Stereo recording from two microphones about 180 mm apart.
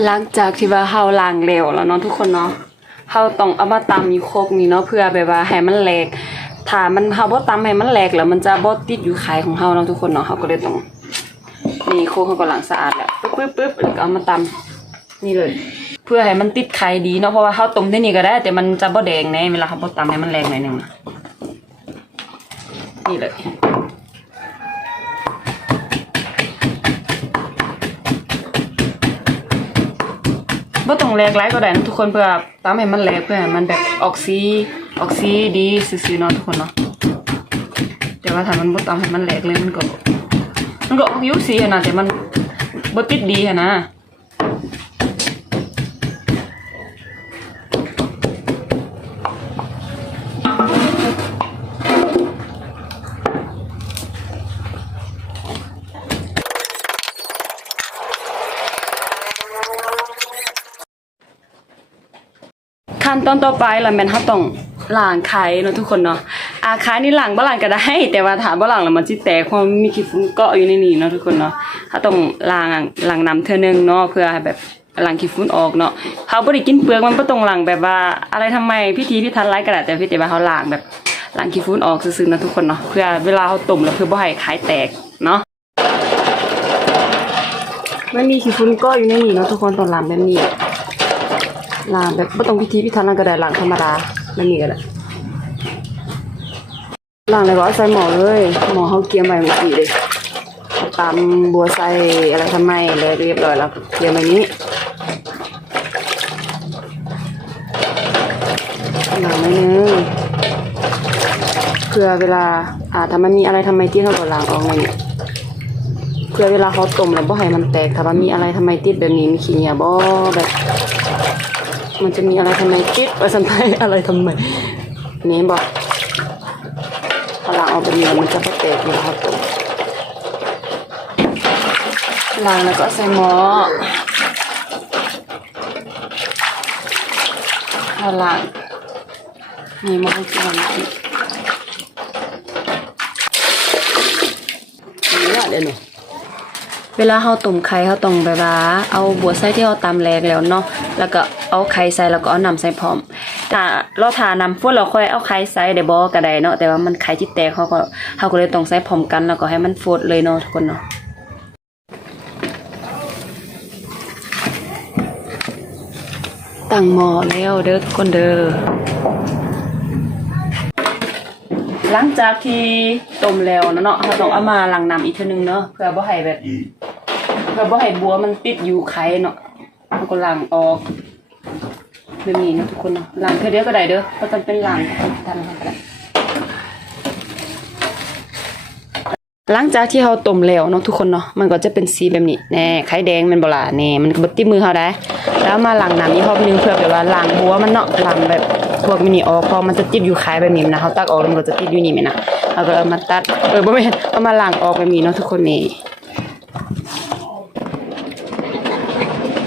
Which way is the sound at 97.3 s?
10° left (ahead or behind).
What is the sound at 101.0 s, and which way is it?
Speech, 15° left (ahead or behind).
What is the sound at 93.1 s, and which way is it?
Speech, 20° left (ahead or behind).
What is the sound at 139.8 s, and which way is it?
Speech, centre (ahead or behind).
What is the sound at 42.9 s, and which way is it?
Music, centre (ahead or behind).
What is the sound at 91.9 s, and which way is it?
Speech, 20° left (ahead or behind).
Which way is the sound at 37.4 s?
10° left (ahead or behind).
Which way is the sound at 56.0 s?
5° left (ahead or behind).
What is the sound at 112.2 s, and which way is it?
Speech, 20° left (ahead or behind).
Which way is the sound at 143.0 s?
Centre (ahead or behind).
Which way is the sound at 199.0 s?
5° right (ahead or behind).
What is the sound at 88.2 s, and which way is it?
Speech, 10° left (ahead or behind).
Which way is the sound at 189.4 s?
Centre (ahead or behind).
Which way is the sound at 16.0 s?
5° left (ahead or behind).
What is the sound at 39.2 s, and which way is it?
Speech, 10° left (ahead or behind).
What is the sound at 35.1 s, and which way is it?
Music, centre (ahead or behind).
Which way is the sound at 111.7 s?
5° left (ahead or behind).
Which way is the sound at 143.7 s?
Centre (ahead or behind).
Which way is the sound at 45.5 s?
10° left (ahead or behind).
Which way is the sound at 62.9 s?
Centre (ahead or behind).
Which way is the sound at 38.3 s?
Centre (ahead or behind).